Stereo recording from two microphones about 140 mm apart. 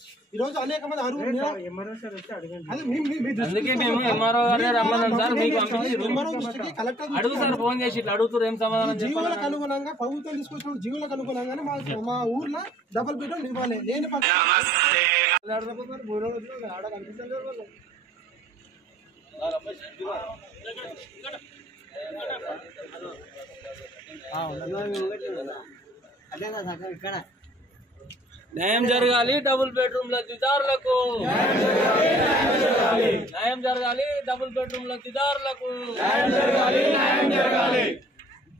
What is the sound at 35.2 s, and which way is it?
Speech, 35° left (ahead or behind).